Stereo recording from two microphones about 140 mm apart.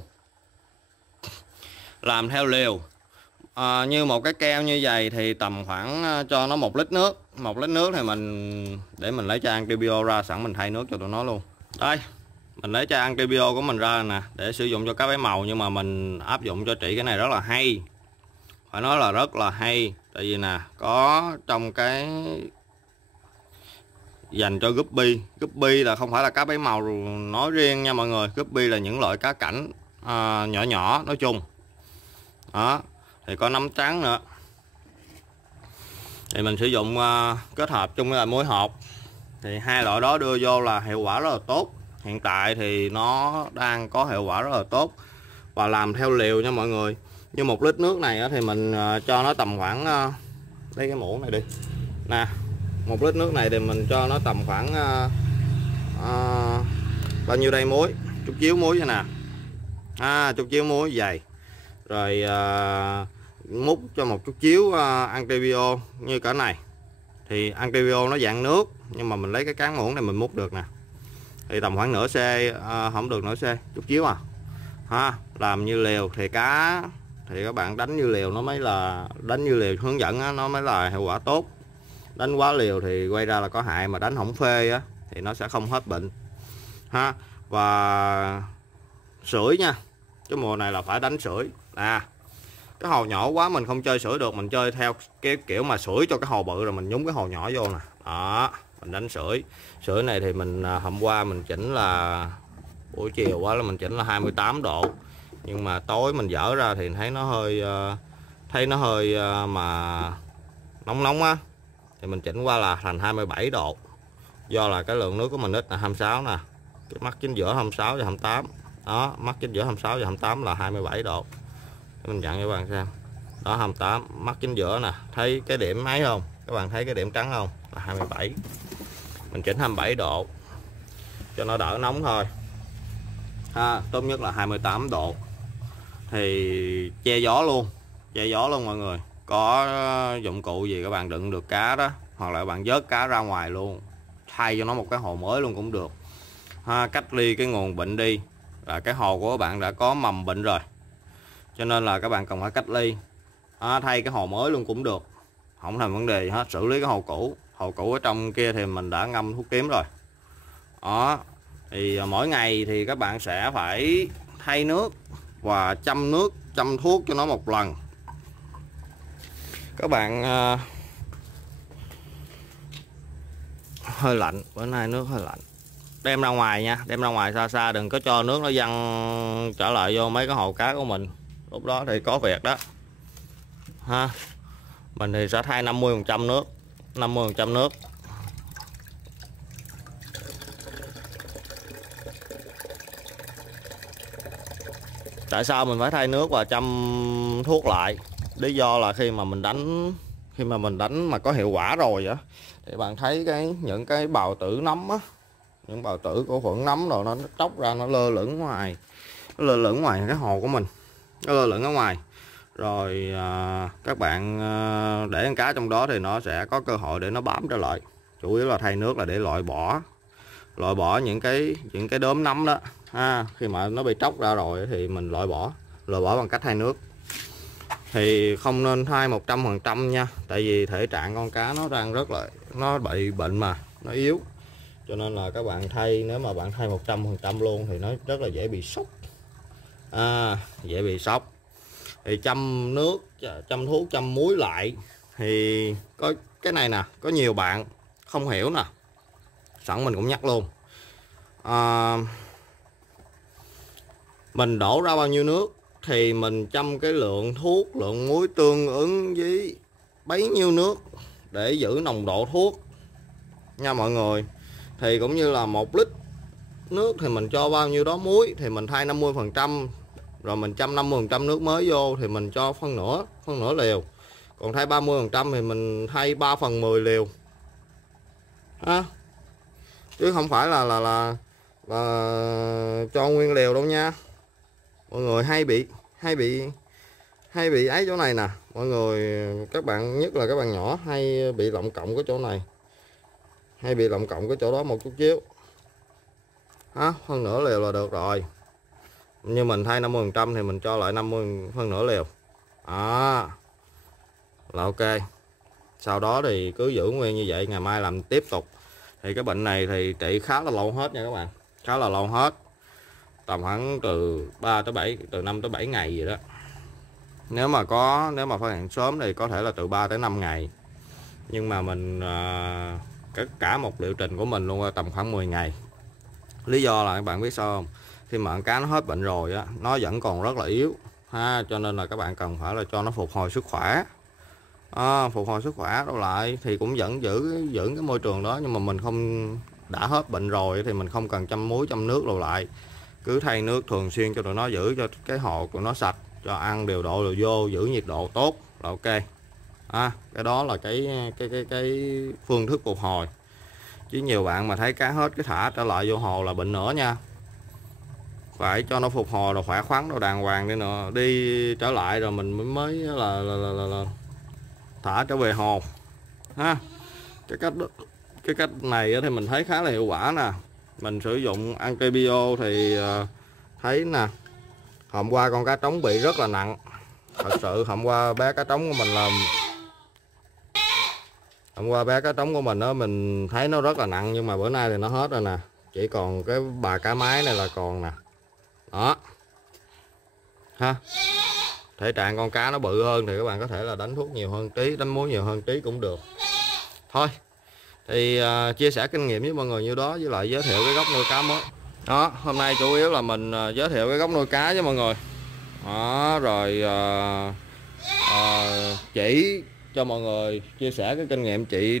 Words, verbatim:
làm theo liều. À, như một cái keo như vậy thì tầm khoảng cho nó một lít nước. Một lít nước thì mình để mình lấy chai Antibio ra, sẵn mình thay nước cho tụi nó luôn. Đây, mình lấy chai Antibio của mình ra nè, để sử dụng cho các bé màu. Nhưng mà mình áp dụng cho Trĩ cái này rất là hay, phải nói là rất là hay. Tại vì nè, có trong cái dành cho guppy. Guppy là không phải là cá bé màu nói riêng nha mọi người. Guppy là những loại cá cảnh à, nhỏ nhỏ nói chung. Đó, thì có nấm trắng nữa. Thì mình sử dụng uh, kết hợp chung với lại muối hột. Thì hai loại đó đưa vô là hiệu quả rất là tốt. Hiện tại thì nó đang có hiệu quả rất là tốt. Và làm theo liều nha mọi người. Như một lít nước này thì mình uh, cho nó tầm khoảng uh, lấy cái muỗng này đi nè. Một lít nước này thì mình cho nó tầm khoảng uh, uh, bao nhiêu đây muối, chút chiếu muối vậy nè, à, chút chiếu muối dày. Rồi uh, múc cho một chút chiếu uh, Antibio như cỡ này. Thì Antibio nó dạng nước, nhưng mà mình lấy cái cán muỗng này mình múc được nè. Thì tầm khoảng nửa xê, uh, không được nửa xê, chút chiếu à ha. Làm như liều thì cá thì các bạn đánh như liều nó mới là đánh như liều hướng dẫn á, nó mới là hiệu quả tốt. Đánh quá liều thì quay ra là có hại, mà đánh hỏng phê á thì nó sẽ không hết bệnh ha. Và sưởi nha, cái mùa này là phải đánh sưởi. À, cái hồ nhỏ quá mình không chơi sưởi được, mình chơi theo cái kiểu mà sưởi cho cái hồ bự rồi mình nhúng cái hồ nhỏ vô nè. Đó, mình đánh sưởi. Sưởi này thì mình hôm qua mình chỉnh là buổi chiều quá là mình chỉnh là hai mươi tám độ. Nhưng mà tối mình dở ra thì thấy nó hơi thấy nó hơi mà nóng nóng á, thì mình chỉnh qua là thành hai mươi bảy độ. Do là cái lượng nước của mình ít là hai mươi sáu nè. Cái mắt chính giữa hai mươi sáu và hai mươi tám. Đó, mắt chính giữa hai mươi sáu và hai mươi tám là hai mươi bảy độ. Để mình dặn cho các bạn xem. Đó, hai mươi tám, mắt chính giữa nè, thấy cái điểm ấy không? Các bạn thấy cái điểm trắng không? Là hai mươi bảy. Mình chỉnh hai mươi bảy độ cho nó đỡ nóng thôi. Ha, tốt nhất là hai mươi tám độ. Thì che gió luôn, che gió luôn mọi người. Có dụng cụ gì các bạn đựng được cá đó, hoặc là các bạn vớt cá ra ngoài luôn, thay cho nó một cái hồ mới luôn cũng được ha. Cách ly cái nguồn bệnh đi, là cái hồ của các bạn đã có mầm bệnh rồi, cho nên là các bạn cần phải cách ly à, thay cái hồ mới luôn cũng được, không thành vấn đề hết. Xử lý cái hồ cũ, hồ cũ ở trong kia thì mình đã ngâm thuốc tím rồi. Đó, thì mỗi ngày thì các bạn sẽ phải thay nước và chăm nước, chăm thuốc cho nó một lần. Các bạn uh, hơi lạnh, bữa nay nước hơi lạnh. Đem ra ngoài nha, đem ra ngoài xa xa, đừng có cho nước nó văng trở lại vô mấy cái hồ cá của mình. Lúc đó thì có việc đó ha. Mình thì sẽ thay năm mươi phần trăm nước, năm mươi phần trăm nước. Tại sao mình phải thay nước và chăm thuốc lại? Lý do là khi mà mình đánh khi mà mình đánh mà có hiệu quả rồi á, thì bạn thấy cái những cái bào tử nấm á, những bào tử của khuẩn nấm rồi nó tróc ra, nó lơ lửng ngoài, nó lơ lửng ngoài cái hồ của mình, nó lơ lửng ở ngoài. Rồi à, các bạn à, để con cá trong đó thì nó sẽ có cơ hội để nó bám trở lại. Chủ yếu là thay nước là để loại bỏ loại bỏ những cái những cái đốm nấm đó ha. Khi mà nó bị tróc ra rồi thì mình loại bỏ loại bỏ bằng cách thay nước. Thì không nên thay một trăm phần trăm nha, tại vì thể trạng con cá nó đang rất là nó bị bệnh mà nó yếu, cho nên là các bạn thay, nếu mà bạn thay một trăm phần trăm luôn thì nó rất là dễ bị sốc, à, dễ bị sốc. Thì chăm nước, chăm thuốc, chăm muối lại thì có cái này nè, có nhiều bạn không hiểu nè, sẵn mình cũng nhắc luôn. À, mình đổ ra bao nhiêu nước thì mình chăm cái lượng thuốc, lượng muối tương ứng với bấy nhiêu nước để giữ nồng độ thuốc nha mọi người. Thì cũng như là một lít nước thì mình cho bao nhiêu đó muối thì mình thay năm mươi phần trăm, rồi mình chăm năm mươi phần trăm nước mới vô thì mình cho phân nửa, phân nửa liều. Còn thay ba mươi phần trăm thì mình thay ba phần mười liều ha. Chứ không phải là là là, là cho nguyên liều đâu nha. Mọi người hay bị hay bị hay bị ấy chỗ này nè. Mọi người, các bạn, nhất là các bạn nhỏ hay bị lộng cộng cái chỗ này. Hay bị lộng cộng cái chỗ đó một chút xíu. Ha, phân nửa liều là được rồi. Như mình thay năm mươi phần trăm thì mình cho lại năm mươi phân nửa liều. À, là ok. Sau đó thì cứ giữ nguyên như vậy, ngày mai làm tiếp tục. Thì cái bệnh này thì trị khá là lâu hết nha các bạn. Khá là lâu hết. Tầm khoảng từ ba tới bảy, từ năm tới bảy ngày vậy đó. Nếu mà có nếu mà phát hiện sớm thì có thể là từ ba tới năm ngày. Nhưng mà mình à, cả một liệu trình của mình luôn tầm khoảng mười ngày. Lý do là các bạn biết sao không? Khi mà con cá nó hết bệnh rồi á, nó vẫn còn rất là yếu ha, cho nên là các bạn cần phải là cho nó phục hồi sức khỏe. À, phục hồi sức khỏe đâu lại thì cũng vẫn giữ giữ cái môi trường đó, nhưng mà mình không, đã hết bệnh rồi thì mình không cần chăm muối chăm nước đâu lại, cứ thay nước thường xuyên cho tụi nó, giữ cho cái hồ tụi nó sạch, cho ăn điều độ đều vô, giữ nhiệt độ tốt là ok. À, cái đó là cái cái cái cái phương thức phục hồi. Chứ nhiều bạn mà thấy cá hết cái thả trở lại vô hồ là bệnh nữa nha. Phải cho nó phục hồi rồi khỏe khoắn rồi đàng hoàng đi nữa, đi trở lại rồi mình mới là, là, là, là, là thả trở về hồ ha. Cái cách cái cách này thì mình thấy khá là hiệu quả nè. Mình sử dụng Antibio thì thấy nè, hôm qua con cá trống bị rất là nặng. Thật sự hôm qua bé cá trống của mình làm hôm qua bé cá trống của mình đó, mình thấy nó rất là nặng, nhưng mà bữa nay thì nó hết rồi nè, chỉ còn cái bà cá mái này là còn nè. Đó ha, thể trạng con cá nó bự hơn thì các bạn có thể là đánh thuốc nhiều hơn tí, đánh muối nhiều hơn tí cũng được thôi. Thì uh, chia sẻ kinh nghiệm với mọi người như đó, với lại giới thiệu cái góc nuôi cá mới đó. Hôm nay chủ yếu là mình uh, giới thiệu cái góc nuôi cá với mọi người đó, rồi uh, uh, chỉ cho mọi người chia sẻ cái kinh nghiệm chị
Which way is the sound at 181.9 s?
15° left (ahead or behind).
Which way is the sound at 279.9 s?
25° left (ahead or behind).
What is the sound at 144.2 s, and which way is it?
Speech, 10° left (ahead or behind).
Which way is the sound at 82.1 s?
30° left (ahead or behind).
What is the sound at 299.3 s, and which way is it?
Speech, 25° left (ahead or behind).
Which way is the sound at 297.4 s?
30° left (ahead or behind).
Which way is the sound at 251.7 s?
20° left (ahead or behind).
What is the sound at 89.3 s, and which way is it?
Speech, 25° left (ahead or behind).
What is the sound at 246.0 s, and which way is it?
A man's voice, 45° left (ahead or behind).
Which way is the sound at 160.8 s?
5° left (ahead or behind).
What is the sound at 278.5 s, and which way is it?
Speech, 40° left (ahead or behind).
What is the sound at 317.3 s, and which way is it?
Speech, 25° left (ahead or behind).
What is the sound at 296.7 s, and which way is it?
Speech, 30° left (ahead or behind).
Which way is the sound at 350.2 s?
35° left (ahead or behind).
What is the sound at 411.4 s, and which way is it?
Speech, 20° left (ahead or behind).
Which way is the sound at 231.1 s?
45° left (ahead or behind).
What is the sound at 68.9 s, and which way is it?
Speech, 10° left (ahead or behind).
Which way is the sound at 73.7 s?
30° left (ahead or behind).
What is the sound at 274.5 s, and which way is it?
A man's voice, 35° left (ahead or behind).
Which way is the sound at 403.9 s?
25° left (ahead or behind).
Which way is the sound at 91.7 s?
5° left (ahead or behind).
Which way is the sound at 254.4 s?
40° left (ahead or behind).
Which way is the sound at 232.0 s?
30° left (ahead or behind).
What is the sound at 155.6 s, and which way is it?
Speech, 10° left (ahead or behind).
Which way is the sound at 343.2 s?
15° left (ahead or behind).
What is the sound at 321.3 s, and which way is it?
Speech, 40° left (ahead or behind).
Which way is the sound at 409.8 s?
45° left (ahead or behind).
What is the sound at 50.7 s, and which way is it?
Speech, 25° right (ahead or behind).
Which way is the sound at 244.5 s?
30° left (ahead or behind).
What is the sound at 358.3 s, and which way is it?
Speech, 20° left (ahead or behind).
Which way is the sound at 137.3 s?
10° left (ahead or behind).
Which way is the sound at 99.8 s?
10° right (ahead or behind).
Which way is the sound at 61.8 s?
30° left (ahead or behind).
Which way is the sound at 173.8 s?
Centre (ahead or behind).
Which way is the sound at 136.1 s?
15° left (ahead or behind).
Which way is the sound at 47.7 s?
35° left (ahead or behind).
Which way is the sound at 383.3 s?
20° left (ahead or behind).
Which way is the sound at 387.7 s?
15° left (ahead or behind).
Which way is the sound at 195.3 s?
20° right (ahead or behind).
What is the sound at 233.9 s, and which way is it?
Speech, 40° left (ahead or behind).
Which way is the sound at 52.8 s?
55° left (ahead or behind).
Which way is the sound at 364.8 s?
20° left (ahead or behind).